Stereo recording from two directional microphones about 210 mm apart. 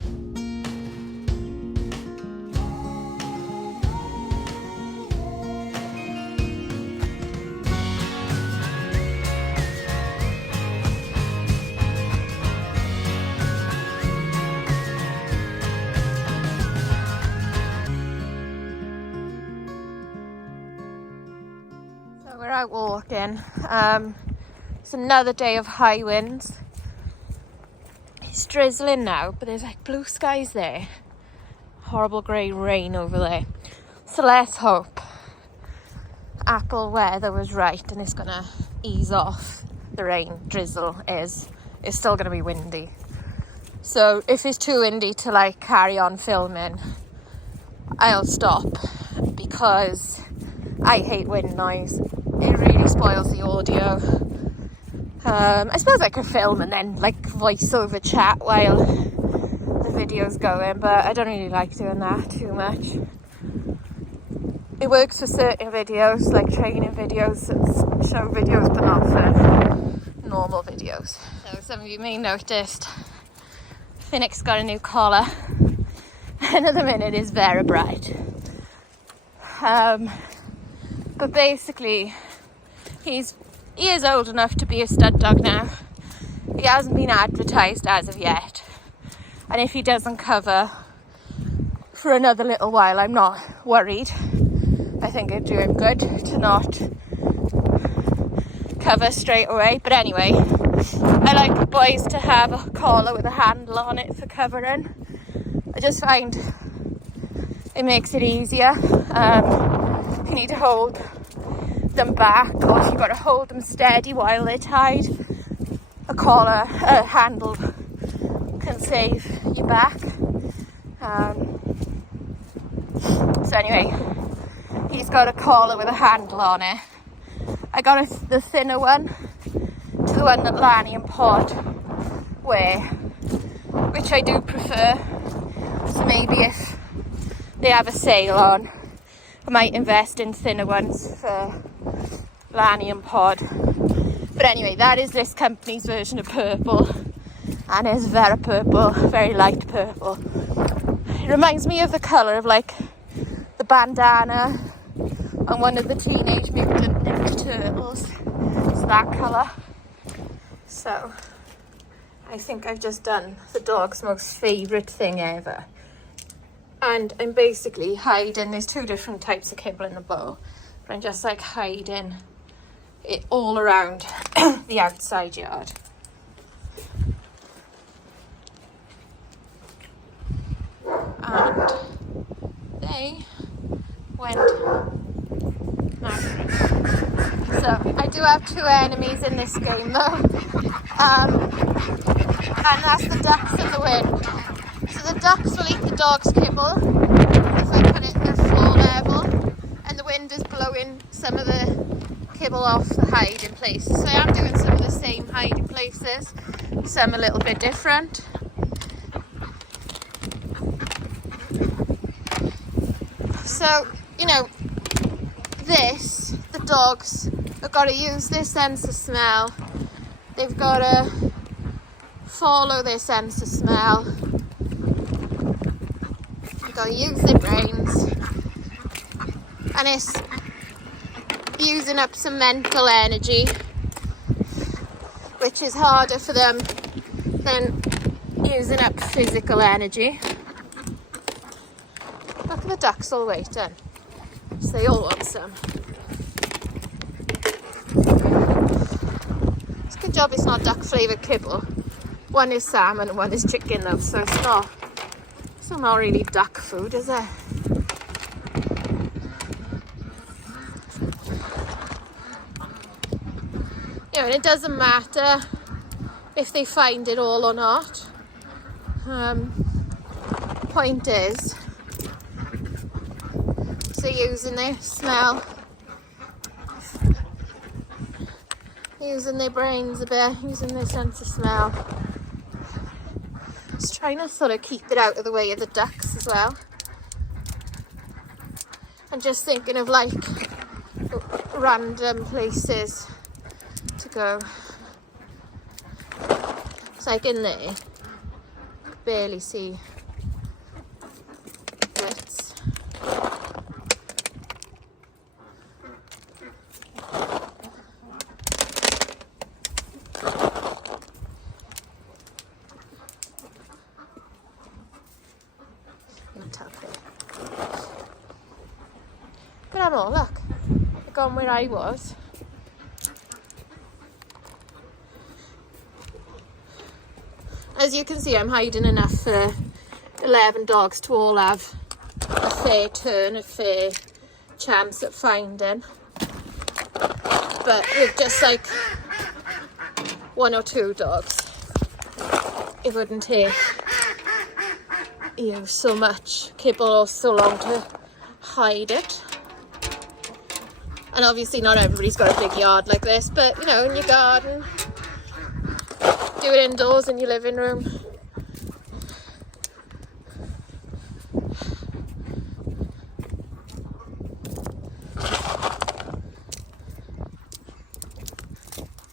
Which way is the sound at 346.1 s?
30° right (ahead or behind).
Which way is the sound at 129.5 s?
Centre (ahead or behind).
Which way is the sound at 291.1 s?
20° right (ahead or behind).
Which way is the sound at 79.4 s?
10° right (ahead or behind).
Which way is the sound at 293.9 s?
20° right (ahead or behind).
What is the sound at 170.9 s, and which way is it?
A woman's voice, 10° right (ahead or behind).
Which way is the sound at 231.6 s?
15° right (ahead or behind).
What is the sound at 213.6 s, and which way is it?
A woman's voice, 10° right (ahead or behind).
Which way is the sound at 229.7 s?
15° right (ahead or behind).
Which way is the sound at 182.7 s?
20° right (ahead or behind).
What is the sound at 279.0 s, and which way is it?
A woman's voice, 20° right (ahead or behind).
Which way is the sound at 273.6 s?
15° right (ahead or behind).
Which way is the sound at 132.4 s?
10° right (ahead or behind).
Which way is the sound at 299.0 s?
15° right (ahead or behind).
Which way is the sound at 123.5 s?
10° right (ahead or behind).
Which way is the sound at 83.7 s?
5° right (ahead or behind).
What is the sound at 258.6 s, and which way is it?
Clip-clop, centre (ahead or behind).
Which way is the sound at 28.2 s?
10° right (ahead or behind).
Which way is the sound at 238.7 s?
15° right (ahead or behind).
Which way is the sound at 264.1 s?
25° right (ahead or behind).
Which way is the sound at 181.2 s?
15° right (ahead or behind).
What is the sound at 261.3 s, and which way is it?
Horse, 20° right (ahead or behind).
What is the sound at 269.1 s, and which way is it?
Speech, 20° right (ahead or behind).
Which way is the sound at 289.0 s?
20° right (ahead or behind).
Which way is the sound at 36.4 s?
15° right (ahead or behind).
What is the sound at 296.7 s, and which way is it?
Speech, 20° right (ahead or behind).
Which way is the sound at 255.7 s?
15° right (ahead or behind).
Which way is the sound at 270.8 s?
15° right (ahead or behind).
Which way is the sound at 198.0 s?
15° right (ahead or behind).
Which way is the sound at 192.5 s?
10° right (ahead or behind).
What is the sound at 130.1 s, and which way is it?
Speech, 10° right (ahead or behind).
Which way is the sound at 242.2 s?
15° right (ahead or behind).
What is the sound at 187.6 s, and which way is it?
Speech, 5° right (ahead or behind).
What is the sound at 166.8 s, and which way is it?
A woman's voice, 5° right (ahead or behind).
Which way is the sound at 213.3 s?
10° right (ahead or behind).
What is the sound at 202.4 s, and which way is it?
Speech, 15° right (ahead or behind).